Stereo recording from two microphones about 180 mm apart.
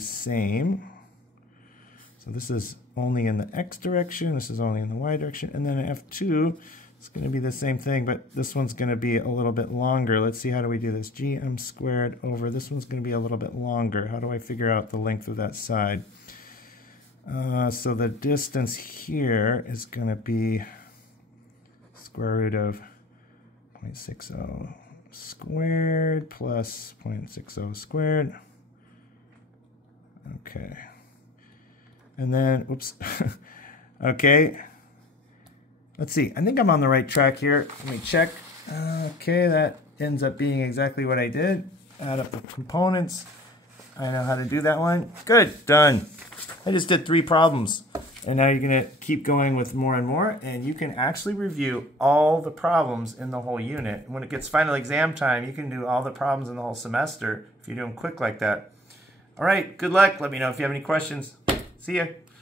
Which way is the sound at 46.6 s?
25° left (ahead or behind).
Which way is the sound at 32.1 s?
50° left (ahead or behind).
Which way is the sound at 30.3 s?
55° left (ahead or behind).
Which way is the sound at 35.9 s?
55° left (ahead or behind).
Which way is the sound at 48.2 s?
40° left (ahead or behind).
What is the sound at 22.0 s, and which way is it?
Speech, 50° left (ahead or behind).